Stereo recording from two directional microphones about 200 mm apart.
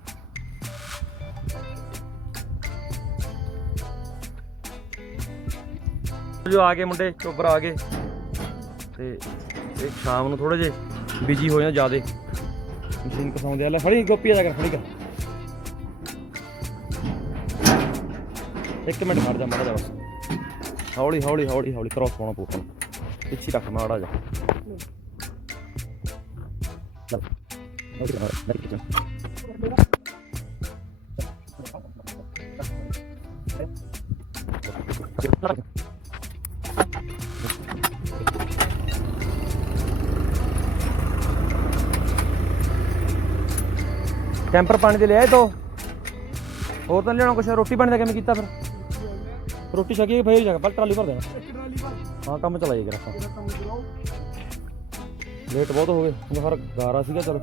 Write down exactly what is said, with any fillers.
ਜੋ ਆ ਗਏ ਮੁੰਡੇ ਚੋਬਰ ਆ ਗਏ ਤੇ ਇਹ ਸ਼ਾਮ ਨੂੰ ਥੋੜੇ ਜੇ ਬਿਜੀ ਹੋ ਜਾਂਦੇ ਜ਼ਿਆਦੇ ਮਸ਼ੀਨ ਕਸਾਉਂਦੇ ਆ। ਲੈ ਫੜੀ ਗੋਪੀ ਆ ਜਾ ਕਰ ਫੜੀ ਕਰ ਇੱਕ ਮਿੰਟ ਖੜ ਜਾ ਮਾੜਾ ਜਾ ਬਸ ਹੌਲੀ ਹੌਲੀ ਹੌਲੀ ਹੌਲੀ ਕ੍ਰੋਸ ਪਾਉਣਾ ਪਊ ਪਿੱਛੇ ਰੱਖ ਮਾੜਾ ਜਾ कैंपर पानी दे ले आए तो और तो लेना कुछ रोटी पानी का किमें कीता फिर रोटी छकी फिर जाकर पर ट्राली भर देना हाँ काम चलाइए लेट बहुत हो गए हर गारा सीगा चलो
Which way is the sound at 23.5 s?
Centre (ahead or behind).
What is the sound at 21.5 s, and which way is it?
Speech, 35° left (ahead or behind).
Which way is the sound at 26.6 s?
Centre (ahead or behind).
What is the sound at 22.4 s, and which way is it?
Vehicle, centre (ahead or behind).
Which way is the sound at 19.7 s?
Centre (ahead or behind).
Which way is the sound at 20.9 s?
20° left (ahead or behind).